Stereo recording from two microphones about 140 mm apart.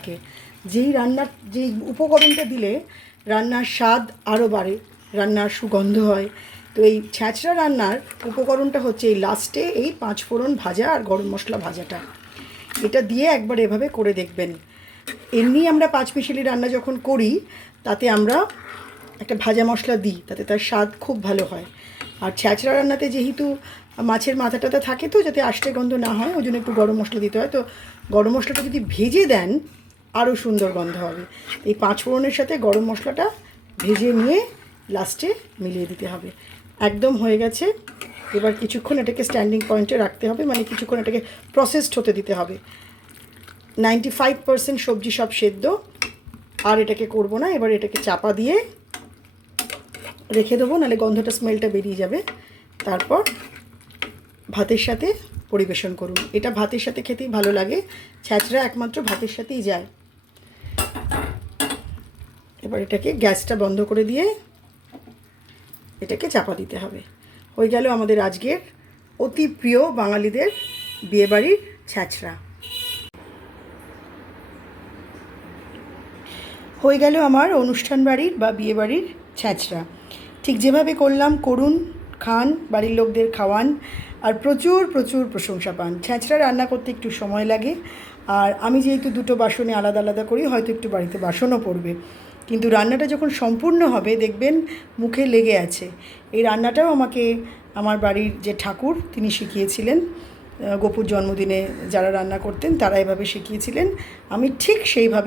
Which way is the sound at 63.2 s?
10° left (ahead or behind).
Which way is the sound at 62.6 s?
10° left (ahead or behind).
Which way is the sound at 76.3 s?
15° left (ahead or behind).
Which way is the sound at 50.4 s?
15° left (ahead or behind).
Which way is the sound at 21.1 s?
5° left (ahead or behind).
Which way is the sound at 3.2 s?
5° left (ahead or behind).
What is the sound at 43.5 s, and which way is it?
Speech, 5° left (ahead or behind).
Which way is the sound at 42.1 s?
5° left (ahead or behind).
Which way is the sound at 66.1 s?
10° left (ahead or behind).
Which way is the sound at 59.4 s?
25° left (ahead or behind).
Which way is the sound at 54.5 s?
5° left (ahead or behind).